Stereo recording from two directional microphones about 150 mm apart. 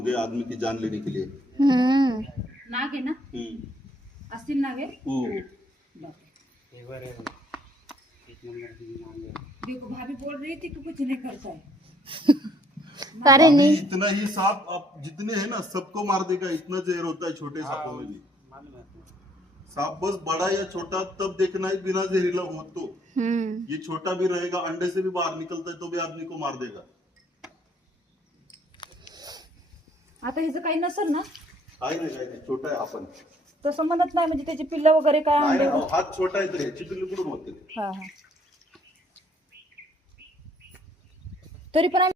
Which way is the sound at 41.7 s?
35° right (ahead or behind).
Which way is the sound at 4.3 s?
60° right (ahead or behind).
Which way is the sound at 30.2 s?
60° right (ahead or behind).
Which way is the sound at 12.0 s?
35° right (ahead or behind).